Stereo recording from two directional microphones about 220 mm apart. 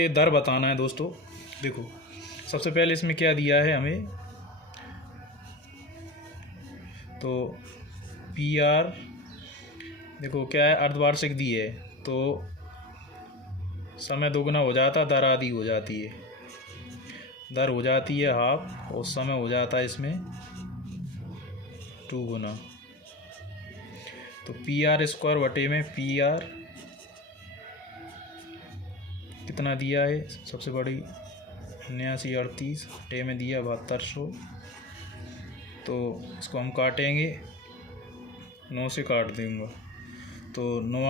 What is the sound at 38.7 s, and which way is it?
Speech, 50° left (ahead or behind).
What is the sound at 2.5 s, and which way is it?
Speech, 50° left (ahead or behind).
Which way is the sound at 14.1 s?
55° left (ahead or behind).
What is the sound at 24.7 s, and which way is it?
Speech, 55° left (ahead or behind).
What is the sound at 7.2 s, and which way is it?
Speech, 55° left (ahead or behind).